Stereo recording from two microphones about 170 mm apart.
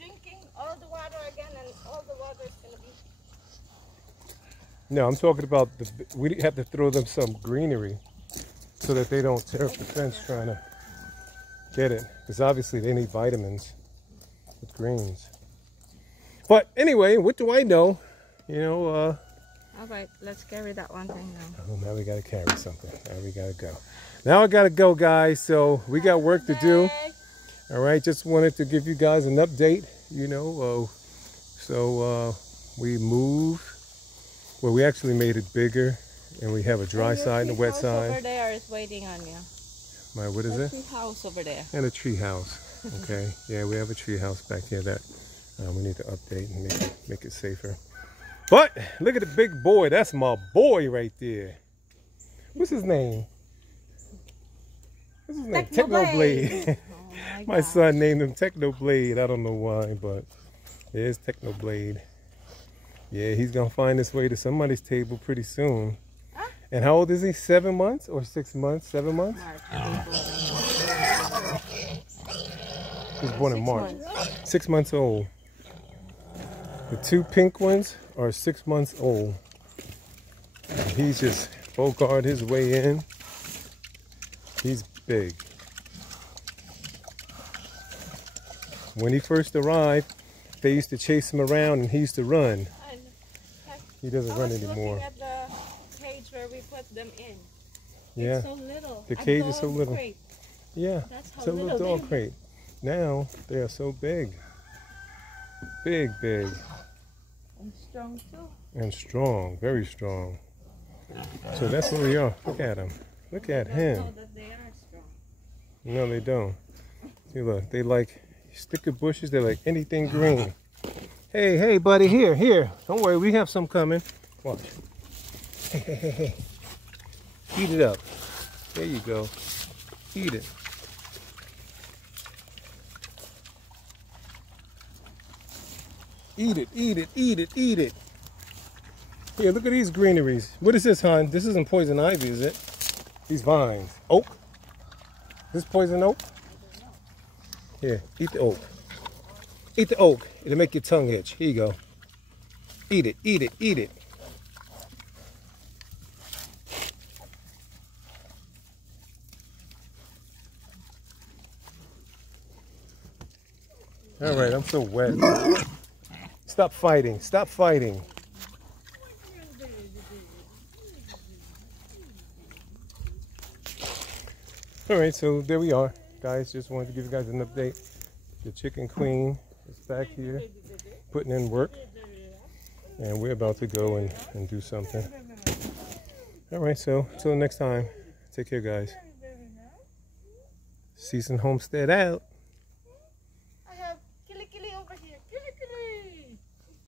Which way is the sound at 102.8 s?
15° left (ahead or behind).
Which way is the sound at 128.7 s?
Centre (ahead or behind).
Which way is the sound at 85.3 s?
15° right (ahead or behind).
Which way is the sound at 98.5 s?
45° left (ahead or behind).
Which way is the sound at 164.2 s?
15° left (ahead or behind).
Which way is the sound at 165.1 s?
Centre (ahead or behind).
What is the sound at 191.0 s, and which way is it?
Speech, centre (ahead or behind).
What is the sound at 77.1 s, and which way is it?
Speech, 15° left (ahead or behind).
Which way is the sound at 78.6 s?
15° left (ahead or behind).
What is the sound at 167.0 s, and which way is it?
Speech, 20° left (ahead or behind).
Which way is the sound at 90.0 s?
20° right (ahead or behind).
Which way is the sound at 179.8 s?
20° right (ahead or behind).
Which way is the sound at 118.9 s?
10° left (ahead or behind).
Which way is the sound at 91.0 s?
10° left (ahead or behind).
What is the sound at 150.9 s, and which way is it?
Speech, 45° left (ahead or behind).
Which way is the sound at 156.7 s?
45° right (ahead or behind).